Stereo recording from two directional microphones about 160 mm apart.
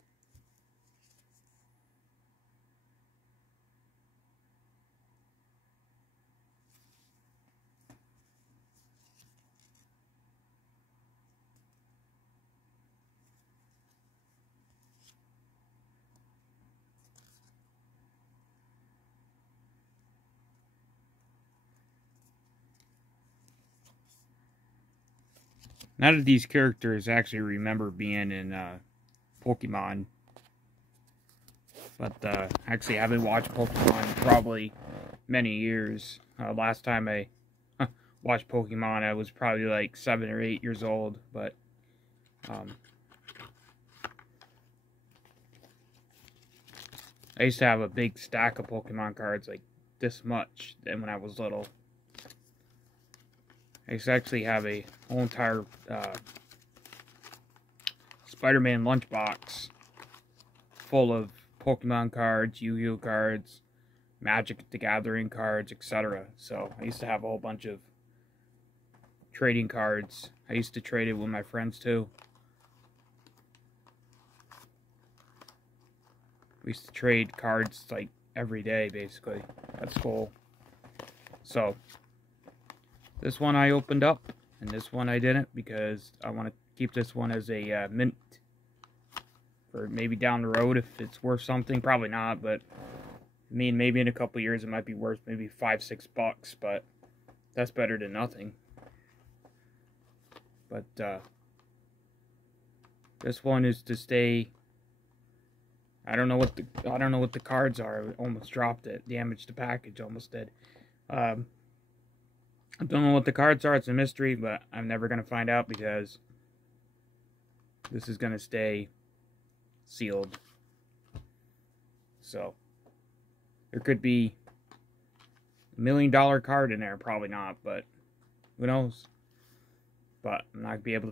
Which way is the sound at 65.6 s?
Centre (ahead or behind).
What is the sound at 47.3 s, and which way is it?
Speech, centre (ahead or behind).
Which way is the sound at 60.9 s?
Centre (ahead or behind).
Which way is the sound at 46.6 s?
15° left (ahead or behind).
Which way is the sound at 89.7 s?
5° left (ahead or behind).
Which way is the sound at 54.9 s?
15° left (ahead or behind).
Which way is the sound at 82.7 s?
10° left (ahead or behind).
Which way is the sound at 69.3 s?
10° left (ahead or behind).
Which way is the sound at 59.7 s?
15° left (ahead or behind).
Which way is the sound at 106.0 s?
Centre (ahead or behind).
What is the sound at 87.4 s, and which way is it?
Speech, centre (ahead or behind).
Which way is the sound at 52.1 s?
5° left (ahead or behind).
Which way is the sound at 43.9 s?
15° left (ahead or behind).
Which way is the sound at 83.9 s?
5° left (ahead or behind).